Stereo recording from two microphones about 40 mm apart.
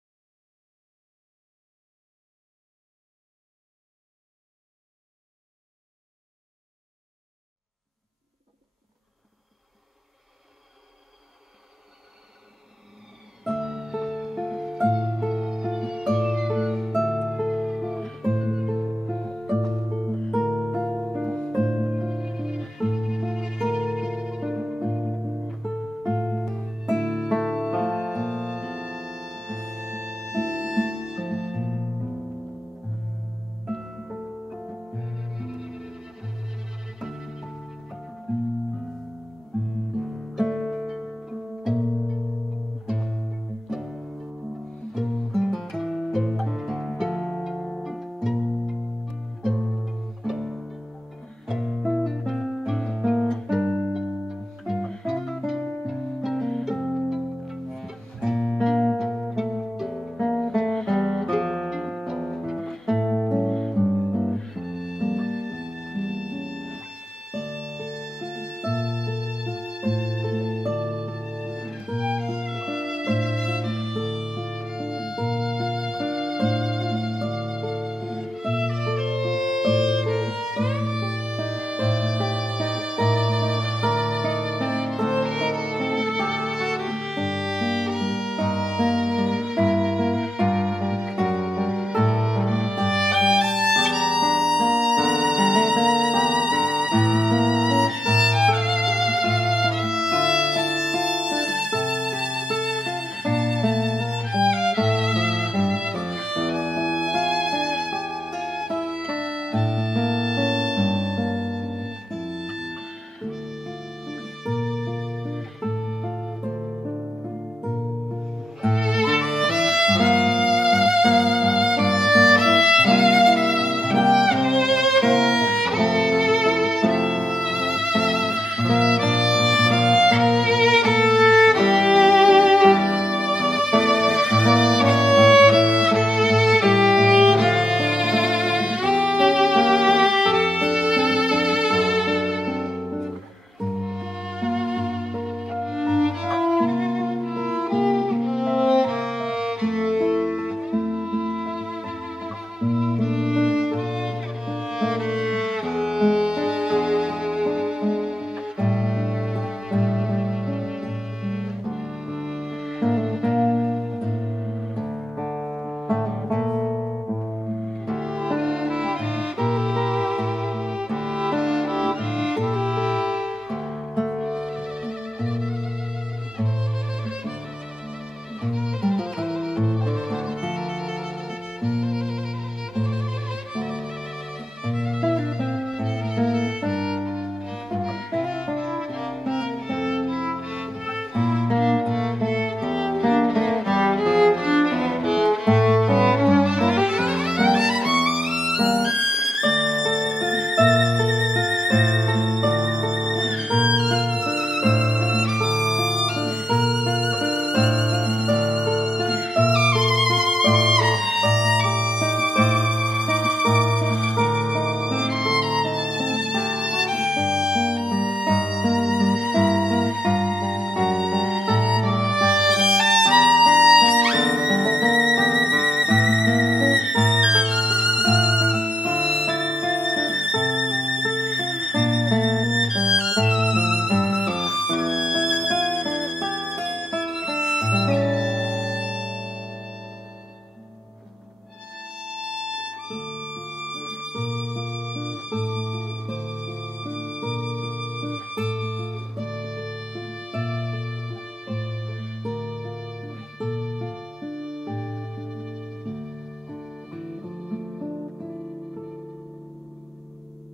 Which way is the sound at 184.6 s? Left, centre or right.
Centre.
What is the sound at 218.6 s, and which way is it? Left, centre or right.
Music, centre.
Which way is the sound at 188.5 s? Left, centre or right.
Centre.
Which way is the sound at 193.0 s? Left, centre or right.
Centre.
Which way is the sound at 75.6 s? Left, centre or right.
Centre.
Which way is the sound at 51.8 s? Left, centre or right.
Centre.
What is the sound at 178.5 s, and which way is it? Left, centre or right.
Music, centre.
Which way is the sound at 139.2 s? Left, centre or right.
Centre.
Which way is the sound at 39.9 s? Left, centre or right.
Centre.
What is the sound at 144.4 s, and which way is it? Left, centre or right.
Music, centre.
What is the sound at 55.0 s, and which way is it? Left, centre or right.
Music, centre.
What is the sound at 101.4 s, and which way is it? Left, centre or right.
Music, centre.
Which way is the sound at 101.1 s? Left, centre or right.
Right.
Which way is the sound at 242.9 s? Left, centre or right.
Centre.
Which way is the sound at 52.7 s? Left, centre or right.
Centre.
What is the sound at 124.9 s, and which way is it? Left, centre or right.
Violin, centre.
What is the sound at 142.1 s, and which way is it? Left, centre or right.
Music, centre.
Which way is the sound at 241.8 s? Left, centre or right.
Right.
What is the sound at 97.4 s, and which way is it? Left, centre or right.
Violin, centre.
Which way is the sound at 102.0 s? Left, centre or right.
Centre.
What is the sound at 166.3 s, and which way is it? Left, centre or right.
Music, centre.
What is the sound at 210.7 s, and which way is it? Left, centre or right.
Music, centre.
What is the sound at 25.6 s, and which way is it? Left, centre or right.
Music, centre.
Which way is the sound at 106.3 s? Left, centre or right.
Centre.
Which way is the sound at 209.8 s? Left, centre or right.
Centre.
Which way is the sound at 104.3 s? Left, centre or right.
Right.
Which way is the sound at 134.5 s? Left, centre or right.
Centre.